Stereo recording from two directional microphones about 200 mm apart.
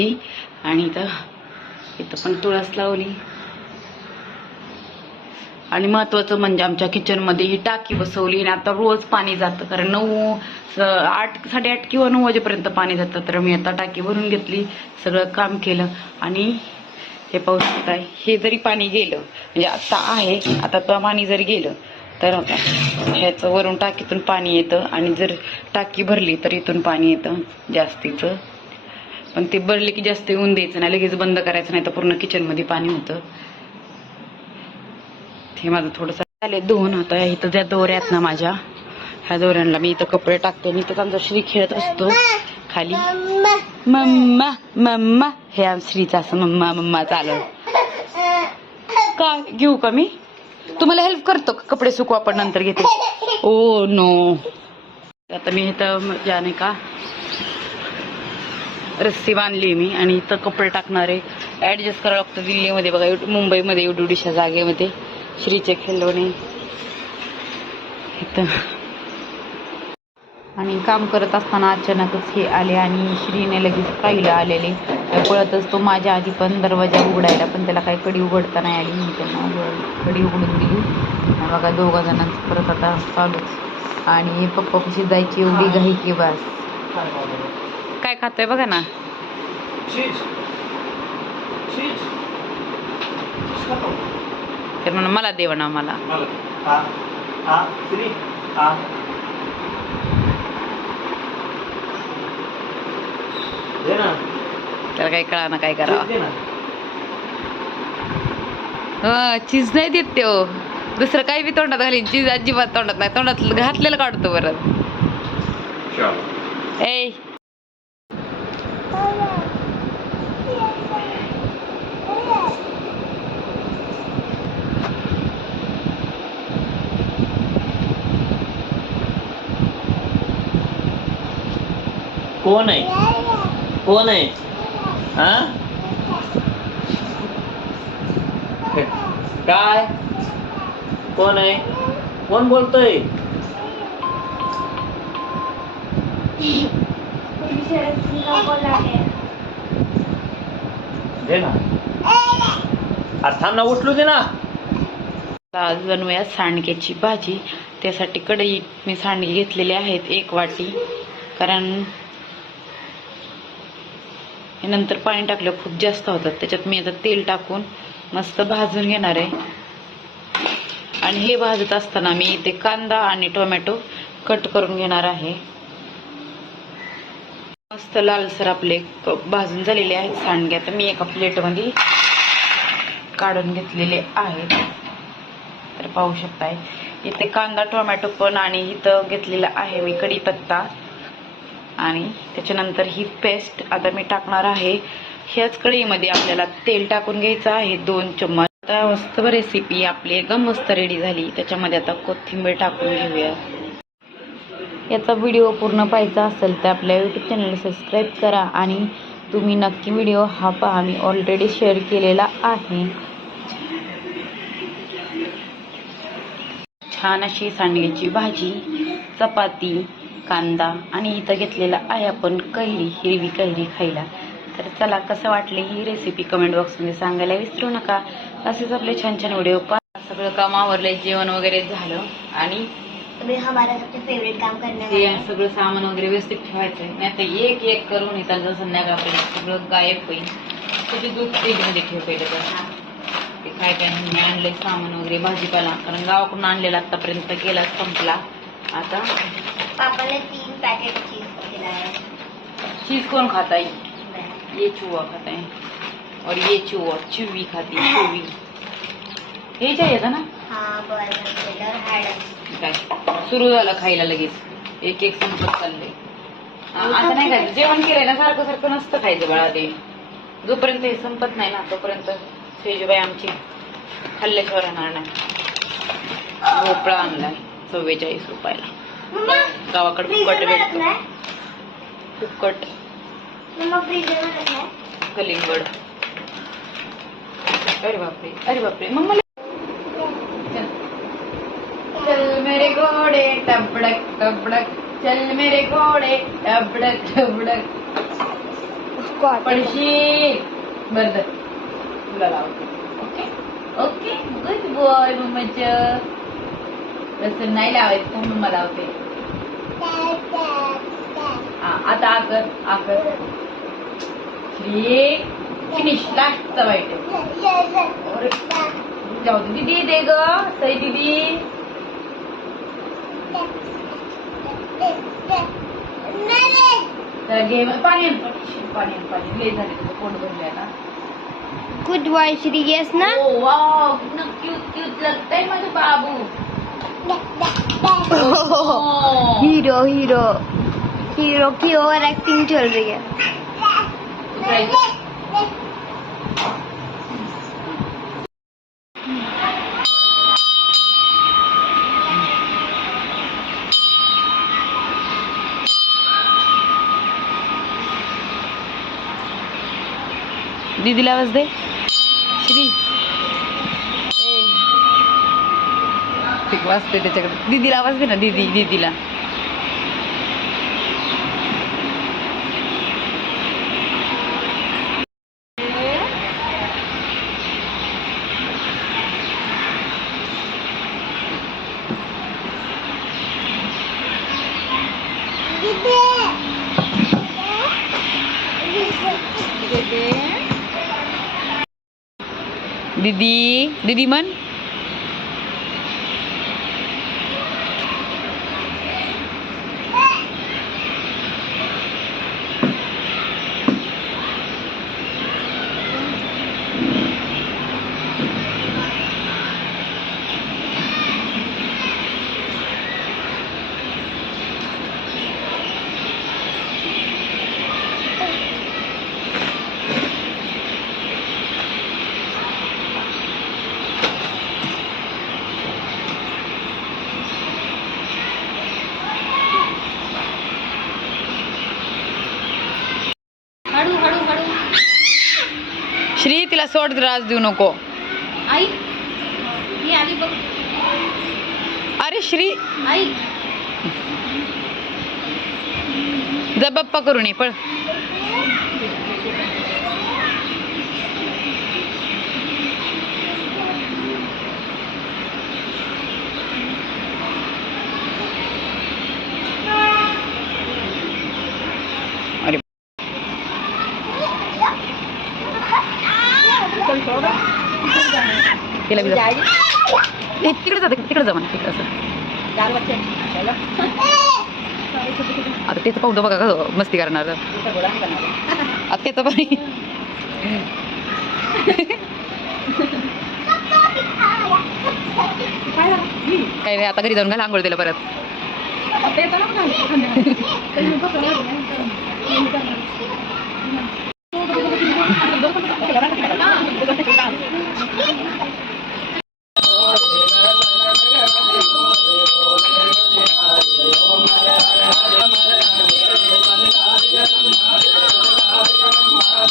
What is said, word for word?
आणि इथं इथं पण तुळस लावली. आणि महत्त्वाचं म्हणजे आमच्या किचनमध्ये ही टाकी बसवली आणि आता रोज पाणी जातं, कारण नऊ आठ साडेआठ किंवा नऊ वाजेपर्यंत पाणी जातं. तर मी आता टाकी भरून घेतली, सगळं काम केलं. आणि हे पाहू शकता, हे जरी पाणी गेलं म्हणजे आता आहे, आता तो पाणी जरी गेलं तर आता ह्याचं वरून टाकीतून पाणी येतं. आणि जर टाकी भरली तर इथून पाणी येतं जास्तीचं, पण ते भरले की जास्त येऊन द्यायचं नाही, लगेच बंद करायचं, नाही तर पूर्ण किचनमध्ये पाणी होतं. हे माझं थोडंसं झाले धुवून. आता इथं ज्या दोऱ्या आहेत ना माझ्या, ह्या दोऱ्यांना मी इथं कपडे टाकते आणि इथं आमचा श्री खेळत असतो खाली. मम्मा मम्मा, हे आम श्रीचं असं मम्मा मम्मा चालू. का घेऊ का मी? तुम्हाला हेल्प करतो का? कपडे सुकवा आपण नंतर घेते. Oh no. आता मी इथं जाने का रस्सी बांधली मी आणि इथं कपडे टाकणारे ऍडजस्ट करावं लागतं. दिल्लीमध्ये बघा, मुंबईमध्ये एवढ्या जागेमध्ये श्रीचे खेळवणे इथं. आणि काम करत असताना अचानकच हे आले आणि श्रीने लगेच पाहिलं आलेले. पळतच तो माझ्या आधी पण दरवाजा उघडायला, पण त्याला काही कडी उघडता नाही आली. मी त्यांना कडी उघडून दिली. बघा दोघा जणांचं परत आता चालूच. आणि पप्पापाशी जायची एवढी घाई की बस. काय खातोय बघा ना. तर म्हणून मला देवा ना मला. त्याला काही कळा ना काय करावं. चीज नाही देत ते, दुसरं काही बी तोंडात घालीन, चीज अजिबात तोंडात नाही. तोंडात घातलेलं काढतो परत. ए कोण आहे? कोण आहे? हा काय? कोण आहे? कोण बोलतोय? दे ना. थांब ना, उठलू दे ना. आज बनवूया सांडग्याची भाजी. त्यासाठी कढईत मी सांडगे घेतलेले आहेत एक वाटी, कारण नंतर पाणी टाकलं खूप जास्त होतात. त्याच्यात मी आता तेल टाकून मस्त भाजून घेणार आहे. आणि हे भाजत असताना मी इथे कांदा आणि टोमॅटो कट करून घेणार आहे. मस्त लालसर आपले भाजून झालेले आहेत सांडगे. आता मी एका प्लेटमध्ये काढून घेतलेले आहेत. तर पाहू शकताय इथे कांदा टोमॅटो पण, आणि इथं घेतलेला आहे मी कढीपत्ता. आणि त्याच्यानंतर ही पेस्ट आता मी टाकणार आहे. ह्याच कढईमध्ये आपल्याला तेल टाकून घ्यायचं आहे दोन चम्मच. आता मस्त रेसिपी आपली एकदम मस्त रेडी झाली. त्याच्यामध्ये आता कोथिंबीर टाकून घेऊया. याचा व्हिडिओ पूर्ण पाहायचा असेल तर आपल्या यूट्यूब चॅनल सबस्क्राईब करा. आणि तुम्ही नक्की व्हिडिओ हा पहा, मी ऑलरेडी शेअर केलेला आहे. छान अशी सांडग्याची भाजी, चपाती, कांदा आणि इथं घेतलेला आहे आपण कैरी, हिरवी कैरी खायला. तर चला, कसं वाटले ही रेसिपी कमेंट बॉक्समध्ये सांगायला विसरू नका. असेच आपले छान छान व्हिडिओ पहा. सगळं काम आवरलंय, जेवण वगैरे झालं आणि हमारा सबसे फेवरेट काम करणे, सगळं सामान वगैरे व्यवस्थित ठेवायचंय. नाही तर एक एक करून इथं संध्याकाळपर्यंत सगळं गायब होईल. त्याची दूध फ्रीजमध्ये ठेव पहिलं तर. ते काय काय मी आणलंय सामान वगैरे भाजीपाला, कारण गावाकडून आणलेला आतापर्यंत गेला संपला. आता पापाने तीन पॅकेट चीज केला है. चीज कौन खाता है? ये चूहा खाता है और ये चूहा चूही खाती है. चूही हे चाहिए था ना. हाँ बरं सुरू झालं खायला लगेच. एक एक संपत चाललंय. आता नाही खायचं, जेवण केलंय ना सारखं सारखं नसतं खायचं बाळा. ते जोपर्यंत हे संपत नाही ना तोपर्यंत सेजूबाई आमची खाल्ल्याशिवाय राहणार नाही. भोपळा आणलाय चव्वेचाळीस रुपयाला. गावाकडे फुकट भेटतो. फुकट कलिंगड. अरे बापरे अरे बापरे मम्मा चल मेरे घोड़े टबडक टबडक चल मेरे घोड़े टबडक टबडक पडशी बंद तुला लावतो. Okay okay good boy मम्माचं. तसं नाही लावायचं तर मम्मा लावते. आता आकर आकर थ्री फिनिश. लास्टचा वाईट जाऊ दे दीदी दे ग सई दीदी. घे पाणी पाणी पाणी घे झाले तुझं पोट भरलंय ना. गुड बॉय श्री येस ना. ओ वाव कितना क्यूट क्यूट लगतंय माझं बाबू. हीरो हीरो हीरो की ओवर एक्टिंग चल रही है. दीदीला आवाज दे श्री. वाजते त्याच्याकडे. दीदीला आवाज दे ना दीदी दीदीला. दीदी दीदी मन श्री तिला सोड त्रास देऊ नको. आई ही आली बघ. अरे श्री आई जा बाप्पा करू नये पळ. तिकडे जाते तिकडे जा म्हणा तिकडे असं. आता त्याचं पाहू बघा का मस्ती करणार. आता त्याचं पण काही नाही. आता घरी जाऊन घाला आंघोळ दिलं परत.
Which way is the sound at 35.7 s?
5° right (ahead or behind).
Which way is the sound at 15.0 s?
5° right (ahead or behind).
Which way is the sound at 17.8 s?
5° right (ahead or behind).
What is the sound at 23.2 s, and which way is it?
A woman's voice, 5° right (ahead or behind).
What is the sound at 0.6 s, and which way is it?
Speech, centre (ahead or behind).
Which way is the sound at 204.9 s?
Centre (ahead or behind).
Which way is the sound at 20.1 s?
10° right (ahead or behind).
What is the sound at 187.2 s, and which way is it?
Speech, 5° right (ahead or behind).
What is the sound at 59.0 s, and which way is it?
Speech, 10° right (ahead or behind).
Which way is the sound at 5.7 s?
10° right (ahead or behind).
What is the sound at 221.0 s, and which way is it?
A woman's voice, 10° right (ahead or behind).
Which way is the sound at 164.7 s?
5° right (ahead or behind).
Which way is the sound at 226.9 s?
10° left (ahead or behind).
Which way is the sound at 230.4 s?
Centre (ahead or behind).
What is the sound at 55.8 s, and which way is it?
Speech, centre (ahead or behind).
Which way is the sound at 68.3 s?
10° right (ahead or behind).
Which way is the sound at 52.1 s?
5° right (ahead or behind).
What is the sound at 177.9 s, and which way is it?
A woman's voice, centre (ahead or behind).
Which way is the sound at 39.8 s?
20° right (ahead or behind).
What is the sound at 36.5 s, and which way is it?
A woman's voice, 10° right (ahead or behind).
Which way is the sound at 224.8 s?
Centre (ahead or behind).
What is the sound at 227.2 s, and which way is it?
A woman's voice, 5° right (ahead or behind).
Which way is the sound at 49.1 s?
10° right (ahead or behind).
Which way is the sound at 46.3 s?
10° right (ahead or behind).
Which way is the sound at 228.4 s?
10° left (ahead or behind).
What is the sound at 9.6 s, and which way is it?
Speech, 15° right (ahead or behind).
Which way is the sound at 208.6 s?
Centre (ahead or behind).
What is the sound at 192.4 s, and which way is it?
A woman's voice, 10° right (ahead or behind).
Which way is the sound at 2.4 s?
10° right (ahead or behind).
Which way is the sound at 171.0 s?
Centre (ahead or behind).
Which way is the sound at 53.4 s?
25° right (ahead or behind).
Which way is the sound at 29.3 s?
Centre (ahead or behind).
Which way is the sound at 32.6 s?
15° right (ahead or behind).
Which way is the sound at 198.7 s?
10° left (ahead or behind).